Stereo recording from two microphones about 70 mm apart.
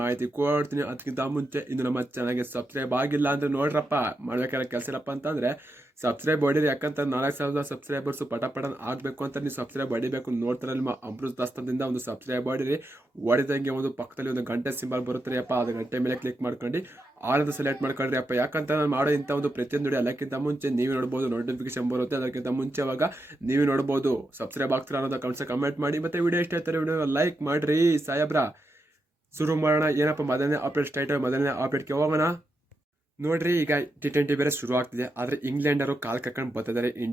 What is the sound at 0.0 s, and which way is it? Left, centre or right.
Speech, right.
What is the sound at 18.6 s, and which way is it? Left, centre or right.
Speech, right.